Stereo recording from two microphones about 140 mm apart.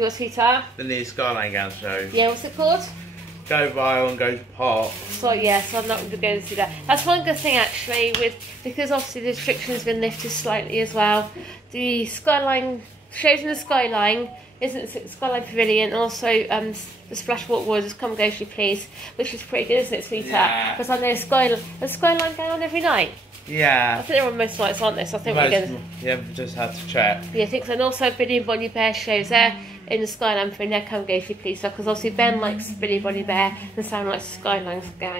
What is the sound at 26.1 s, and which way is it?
Speech, 25° left (ahead or behind).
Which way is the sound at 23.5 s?
10° left (ahead or behind).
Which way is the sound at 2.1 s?
35° right (ahead or behind).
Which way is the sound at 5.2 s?
25° right (ahead or behind).